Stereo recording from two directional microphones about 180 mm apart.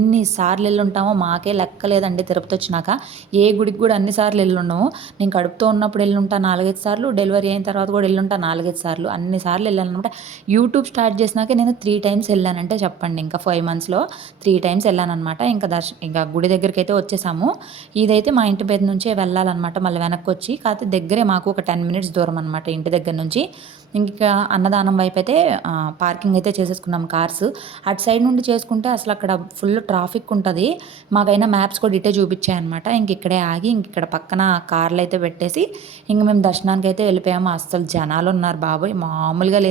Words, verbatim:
ఎన్నిసార్లు వెళ్ళి ఉంటామో మాకే లెక్కలేదండి. తిరుపతి వచ్చినాక ఏ గుడికి కూడా అన్నిసార్లు వెళ్ళి ఉన్నాము. నేను కడుపుతో ఉన్నప్పుడు వెళ్ళి ఉంటాను నాలుగైదు సార్లు, డెలివరీ అయిన తర్వాత కూడా వెళ్ళి ఉంటాను నాలుగైదు సార్లు, అన్నిసార్లు వెళ్ళాను అనమాట. యూట్యూబ్ స్టార్ట్ చేసినాక నేను త్రీ టైమ్స్ వెళ్ళానంటే చెప్పండి. ఇంకా ఫైవ్ మంత్స్లో త్రీ టైమ్స్ వెళ్ళాను అనమాట. ఇంకా దర్శ ఇంకా గుడి దగ్గరికి అయితే వచ్చేసాము. ఇదైతే మా ఇంటి పేరు నుంచే వెళ్ళాలన్నమాట, మళ్ళీ వెనక్కి వచ్చి. కాకపోతే దగ్గరే మాకు ఒక టెన్ మినిట్స్ దూరం అనమాట ఇంటి దగ్గర నుంచి. ఇంకా అన్నదానం వైపు అయితే పార్కింగ్ అయితే చేసేసుకున్నాం కార్స్. అటు సైడ్ నుండి చేసుకుంటే అసలు అక్కడ ఫుల్ ట్రాఫిక్ ఉంటుంది. మాకైనా మ్యాప్స్ కూడా ఇటే చూపించాయన్నమాట. ఇంక ఇక్కడే ఆగి ఇంక ఇక్కడ పక్కన కార్లు అయితే పెట్టేసి ఇంక మేము దర్శనానికి అయితే వెళ్ళిపోయాము. అసలు జనాలు ఉన్నారు బాబోయ్, మామూలుగా లేదు.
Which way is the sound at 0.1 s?
40° right (ahead or behind).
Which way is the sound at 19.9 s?
35° right (ahead or behind).